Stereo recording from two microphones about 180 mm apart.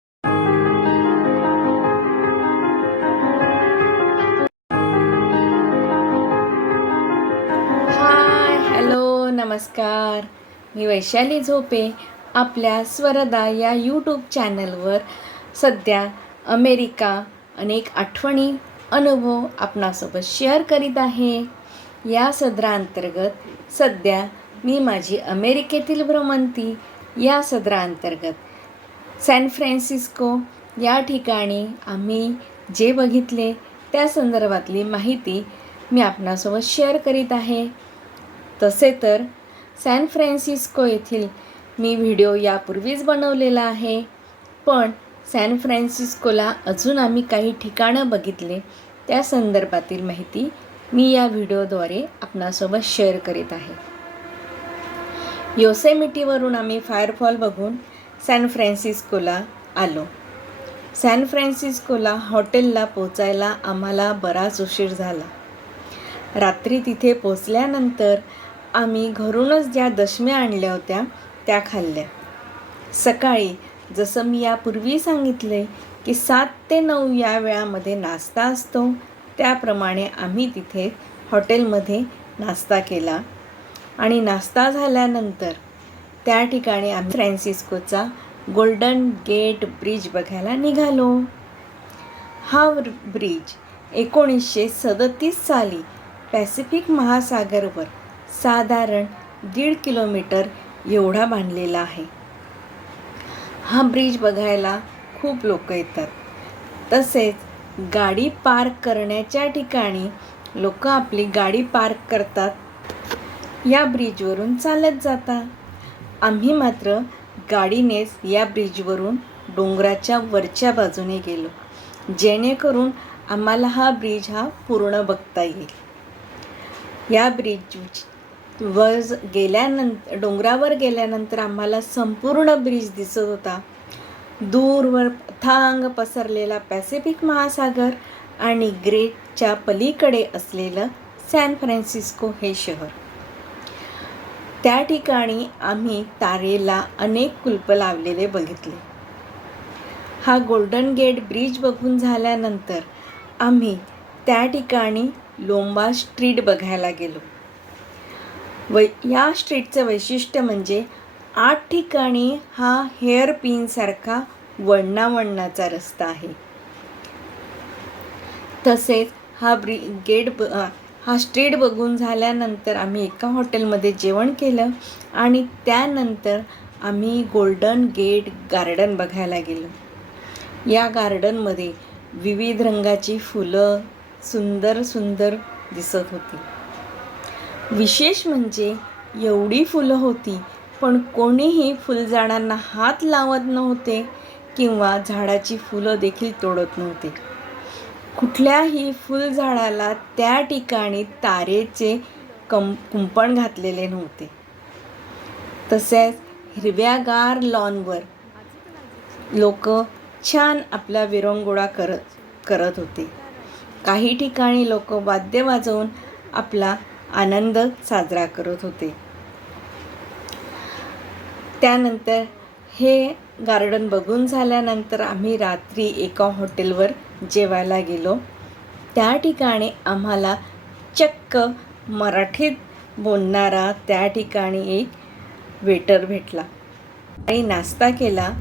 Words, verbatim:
हाय, hello, नमस्कार. मी वैशाली झोपे आपल्या स्वरदा या यूट्यूब चॅनलवर सध्या अमेरिका अनेक आठवणी अनुभव आपणासोबत शेअर करीत आहे. या सदराअंतर्गत सध्या मी माझी अमेरिकेतील भ्रमंती या सदराअंतर्गत सॅन फ्रान्सिस्को या ठिकाणी आम्ही जे बघितले त्या संदर्भातली माहिती मी आपणासोबत शेअर करीत आहे. तसे तर सॅन फ्रान्सिस्को येथील मी व्हिडिओ यापूर्वीच बनवलेला आहे, पण सॅन फ्रान्सिस्कोला अजून आम्ही काही ठिकाणं बघितले त्या संदर्भातील माहिती मी या व्हिडिओद्वारे आपणासोबत शेअर करीत आहे. योसेमिटीवरून आम्ही फायरफॉल बघून सॅन फ्रान्सिस्कोला आलो. सॅन फ्रान्सिस्कोला हॉटेलला पोचायला आम्हाला बराच उशीर झाला. रात्री तिथे पोचल्यानंतर आम्ही घरूनच ज्या दशम्या आणल्या होत्या त्या खाल्ल्या. सकाळी जसं मी यापूर्वी सांगितले की सात ते नऊ या वेळामध्ये नाश्ता असतो, त्याप्रमाणे आम्ही तिथे हॉटेलमध्ये नाश्ता केला आणि नाश्ता झाल्यानंतर त्या ठिकाणी आम्ही फ्रान्सिस्कोचा गोल्डन गेट ब्रिज बघायला निघालो. हा ब्रिज एकोणीसशे सदतीस साली पॅसिफिक महासागरवर साधारण दीड किलोमीटर एवढा बांधलेला आहे. हा ब्रिज बघायला खूप लोक येतात. तसेच गाडी पार्क करण्याच्या ठिकाणी लोक आपली गाडी पार्क करतात, या ब्रिजवरून चालत जातात. आम्ही मात्र गाडीनेच या ब्रिजवरून डोंगराच्या वरच्या बाजूने गेलो, जेणेकरून आम्हाला हा ब्रिज हा पूर्ण बघता येईल. या ब्रिज वर गेल्यानंतर डोंगरावर गेल्यानंतर आम्हाला संपूर्ण ब्रिज दिसत होता. दूरवर थांग पसरलेला पॅसिफिक महासागर आणि ग्रेटच्या पलीकडे असलेलं सॅन फ्रान्सिस्को हे शहर. त्या ठिकाणी आम्ही तारेला अनेक कुलपं लावलेले बघितले. हा गोल्डन गेट ब्रिज बघून झाल्यानंतर आम्ही त्या ठिकाणी लोंबा स्ट्रीट बघायला गेलो. वै या स्ट्रीटचं वैशिष्ट्य म्हणजे आठ ठिकाणी हा हेअर पिनसारखा वळणा वळणाचा रस्ता आहे. तसेच हा ब्रि गेट ब हा स्ट्रीट बघून झाल्यानंतर आम्ही एका हॉटेलमध्ये जेवण केलं आणि त्यानंतर आम्ही गोल्डन गेट गार्डन बघायला गेलो. या गार्डनमध्ये विविध रंगाची फुलं सुंदर सुंदर दिसत होती. विशेष म्हणजे एवढी फुलं होती, पण कोणीही फुलझाडांना हात लावत नव्हते किंवा झाडाची फुलं देखील तोडत नव्हते. कुठल्याही फुलझाडाला त्या ठिकाणी तारेचे कं कुंपण घातलेले नव्हते. तसेच हिरव्यागार लॉनवर लोक छान आपला विरंगुळा करत करत होते. काही ठिकाणी लोक वाद्य वाजवून आपला आनंद साजरा करत होते. त्यानंतर हे गार्डन बघून झाल्यानंतर आम्ही रात्री एका हॉटेलवर जेवायला गेलो. त्या ठिकाणी आम्हाला चक्क मराठीत बोलणारा त्या ठिकाणी एक वेटर भेटला आणि नाश्ता केला.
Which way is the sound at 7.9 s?
20° left (ahead or behind).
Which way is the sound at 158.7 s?
15° left (ahead or behind).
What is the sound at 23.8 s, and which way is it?
A woman's voice, 15° left (ahead or behind).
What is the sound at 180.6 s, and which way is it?
Speech, 15° left (ahead or behind).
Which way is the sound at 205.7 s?
15° left (ahead or behind).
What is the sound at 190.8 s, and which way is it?
A woman's voice, 15° left (ahead or behind).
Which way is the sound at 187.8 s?
15° left (ahead or behind).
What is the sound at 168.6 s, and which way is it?
A woman's voice, 15° left (ahead or behind).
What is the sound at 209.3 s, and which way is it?
A woman's voice, 15° left (ahead or behind).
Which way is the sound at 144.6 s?
15° left (ahead or behind).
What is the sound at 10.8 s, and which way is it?
A woman's voice, 15° left (ahead or behind).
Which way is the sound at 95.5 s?
15° left (ahead or behind).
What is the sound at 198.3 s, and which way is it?
A woman's voice, 15° left (ahead or behind).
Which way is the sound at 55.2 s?
15° left (ahead or behind).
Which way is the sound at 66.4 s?
15° left (ahead or behind).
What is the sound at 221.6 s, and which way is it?
A woman's voice, 15° left (ahead or behind).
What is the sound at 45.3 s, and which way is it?
A woman's voice, 15° left (ahead or behind).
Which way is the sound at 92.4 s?
15° left (ahead or behind).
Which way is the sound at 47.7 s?
15° left (ahead or behind).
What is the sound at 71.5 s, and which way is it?
Speech, 15° left (ahead or behind).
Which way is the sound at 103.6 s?
15° left (ahead or behind).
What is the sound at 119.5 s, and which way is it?
A woman's voice, 15° left (ahead or behind).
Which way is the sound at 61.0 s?
15° left (ahead or behind).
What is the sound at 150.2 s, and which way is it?
A woman's voice, 15° left (ahead or behind).